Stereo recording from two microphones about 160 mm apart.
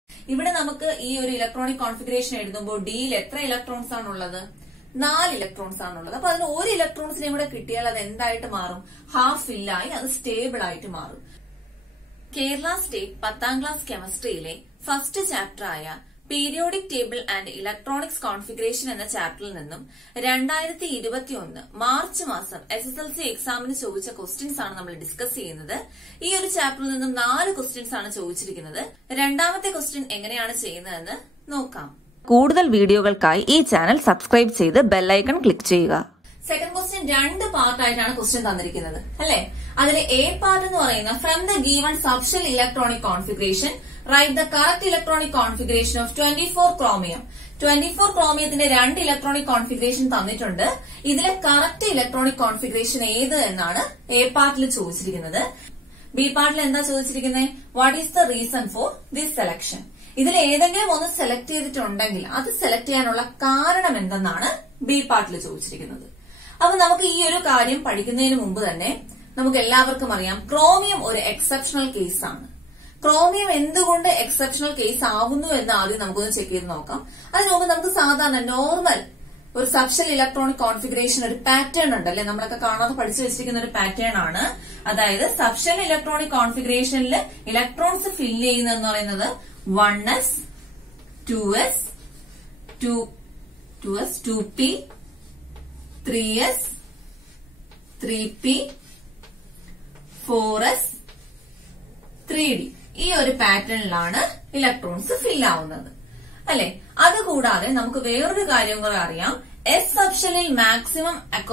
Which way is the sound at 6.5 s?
20° left (ahead or behind).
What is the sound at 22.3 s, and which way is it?
A woman's voice, centre (ahead or behind).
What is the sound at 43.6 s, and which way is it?
A woman's voice, 15° left (ahead or behind).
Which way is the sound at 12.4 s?
Centre (ahead or behind).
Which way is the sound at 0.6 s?
Centre (ahead or behind).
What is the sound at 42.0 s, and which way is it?
A woman's voice, 20° left (ahead or behind).